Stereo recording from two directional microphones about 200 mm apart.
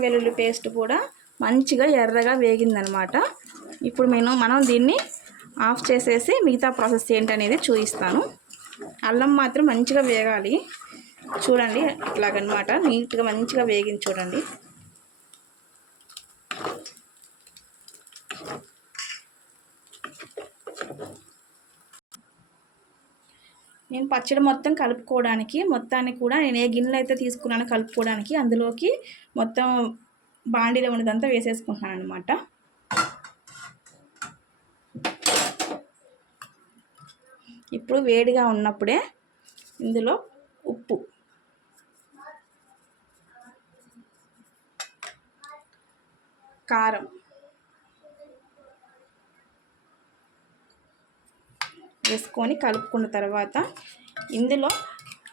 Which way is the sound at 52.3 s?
40° right (ahead or behind).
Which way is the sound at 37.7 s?
45° right (ahead or behind).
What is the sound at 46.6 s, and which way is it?
Speech, 55° right (ahead or behind).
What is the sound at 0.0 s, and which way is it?
A woman's voice, 40° right (ahead or behind).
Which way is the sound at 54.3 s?
40° right (ahead or behind).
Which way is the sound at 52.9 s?
45° right (ahead or behind).